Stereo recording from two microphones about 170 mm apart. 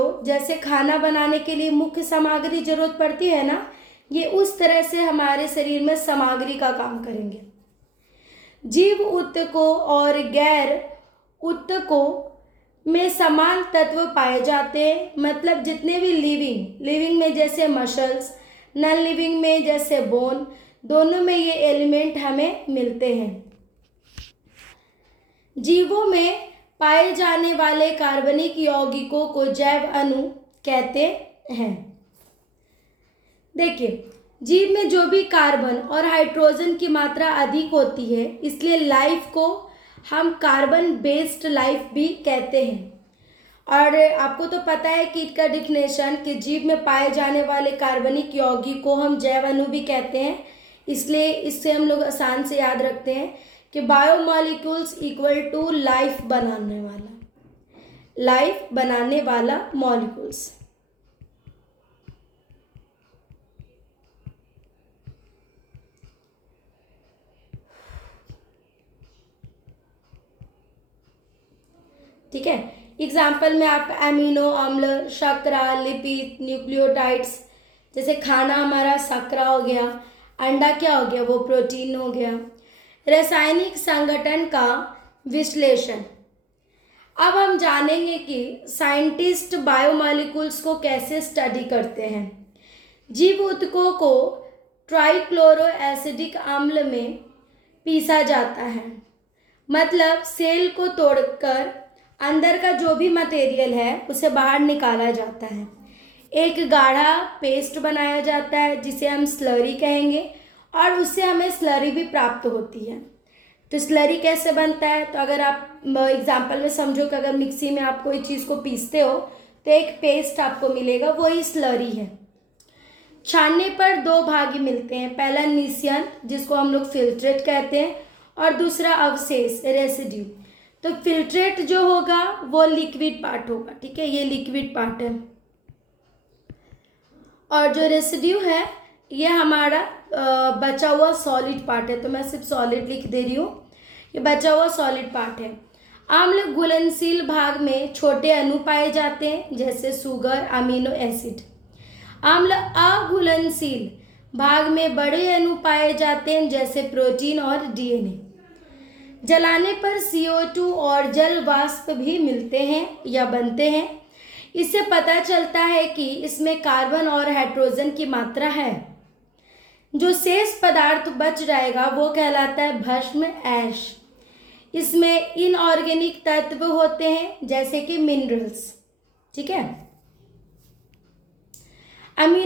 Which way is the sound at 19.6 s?
50° left (ahead or behind).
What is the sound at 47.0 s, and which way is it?
A woman's voice, 20° left (ahead or behind).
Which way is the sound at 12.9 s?
10° left (ahead or behind).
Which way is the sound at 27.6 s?
20° left (ahead or behind).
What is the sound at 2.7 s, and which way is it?
A woman's voice, 55° left (ahead or behind).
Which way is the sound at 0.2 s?
10° left (ahead or behind).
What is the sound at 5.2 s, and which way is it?
Speech, 10° left (ahead or behind).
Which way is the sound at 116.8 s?
15° left (ahead or behind).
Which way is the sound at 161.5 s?
55° left (ahead or behind).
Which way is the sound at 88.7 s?
20° left (ahead or behind).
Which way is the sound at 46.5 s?
55° left (ahead or behind).